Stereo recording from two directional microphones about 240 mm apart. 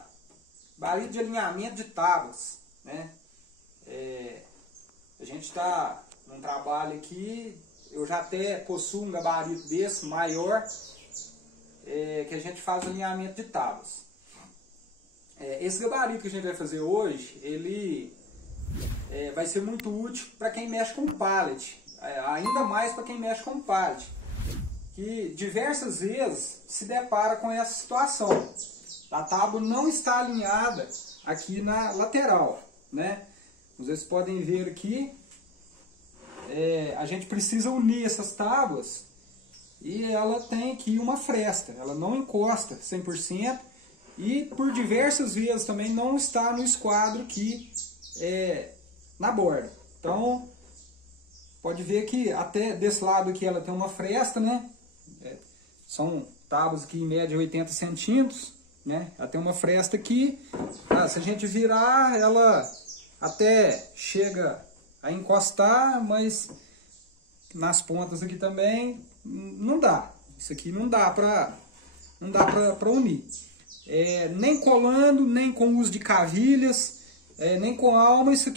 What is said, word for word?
baril de alinhamento de tábuas, né? É, a gente está num trabalho aqui, eu já até possuo um gabarito desse maior, é, que a gente faz alinhamento de tábuas. É, esse gabarito que a gente vai fazer hoje, ele é, vai ser muito útil para quem mexe com pallet, é, ainda mais para quem mexe com pallet, que diversas vezes se depara com essa situação. A tábua não está alinhada aqui na lateral, né? Vocês podem ver aqui, é, a gente precisa unir essas tábuas e ela tem aqui uma fresta, ela não encosta cem por cento e por diversas vezes também não está no esquadro aqui é, na borda. Então, pode ver que até desse lado aqui ela tem uma fresta, né? É, são tábuas aqui em média oitenta centímetros. Né? Ela tem uma fresta aqui, ah, se a gente virar ela até chega a encostar, mas nas pontas aqui também não dá, isso aqui não dá para não dá para unir, é, nem colando, nem com uso de cavilhas, é, nem com alma, isso aqui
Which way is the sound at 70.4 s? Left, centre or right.
Right.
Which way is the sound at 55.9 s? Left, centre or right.
Right.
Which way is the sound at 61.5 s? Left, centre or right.
Right.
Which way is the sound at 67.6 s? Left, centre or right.
Right.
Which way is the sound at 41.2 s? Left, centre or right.
Right.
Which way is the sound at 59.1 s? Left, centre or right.
Right.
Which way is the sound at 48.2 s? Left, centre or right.
Right.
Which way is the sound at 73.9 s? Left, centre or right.
Right.